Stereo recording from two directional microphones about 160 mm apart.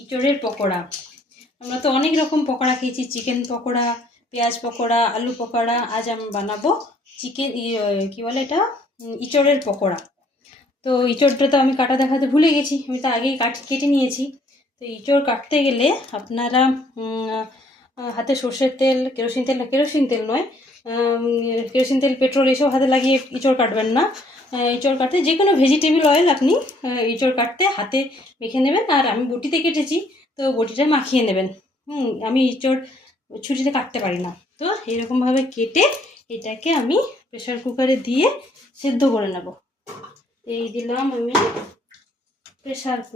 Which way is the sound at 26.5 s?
25° left (ahead or behind).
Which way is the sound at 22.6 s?
35° left (ahead or behind).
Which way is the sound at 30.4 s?
30° left (ahead or behind).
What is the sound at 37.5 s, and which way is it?
Speech, 25° left (ahead or behind).